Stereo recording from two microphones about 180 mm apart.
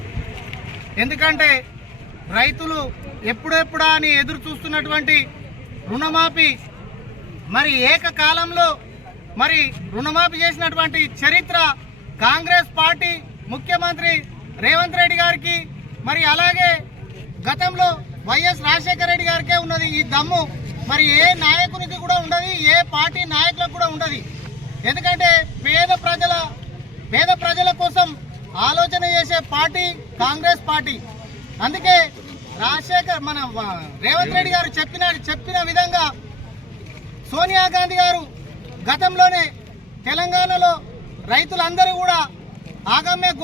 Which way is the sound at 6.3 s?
15° right (ahead or behind).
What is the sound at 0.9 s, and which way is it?
A man's voice, 15° right (ahead or behind).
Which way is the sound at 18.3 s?
15° right (ahead or behind).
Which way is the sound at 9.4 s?
15° right (ahead or behind).